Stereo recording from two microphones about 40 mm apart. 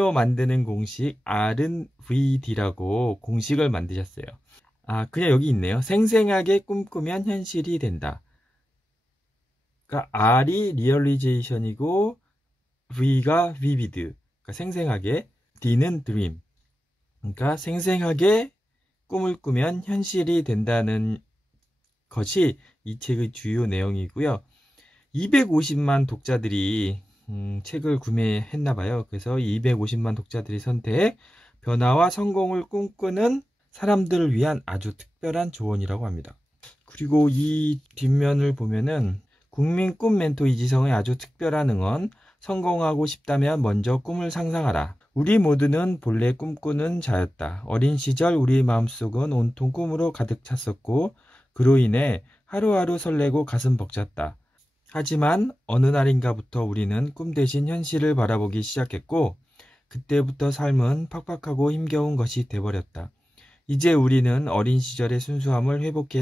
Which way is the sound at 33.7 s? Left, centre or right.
Centre.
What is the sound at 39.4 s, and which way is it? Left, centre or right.
Speech, left.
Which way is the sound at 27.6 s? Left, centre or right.
Left.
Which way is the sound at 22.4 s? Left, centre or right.
Left.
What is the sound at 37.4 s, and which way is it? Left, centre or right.
Speech, left.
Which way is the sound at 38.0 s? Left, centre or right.
Centre.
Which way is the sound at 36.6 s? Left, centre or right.
Left.